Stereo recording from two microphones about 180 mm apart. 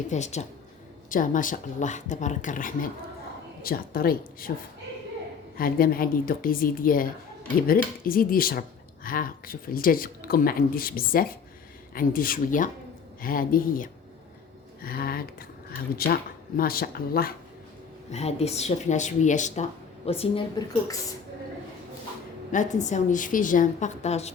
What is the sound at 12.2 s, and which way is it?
A woman's voice, 50° left (ahead or behind).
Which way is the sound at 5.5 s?
55° left (ahead or behind).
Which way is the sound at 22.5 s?
45° left (ahead or behind).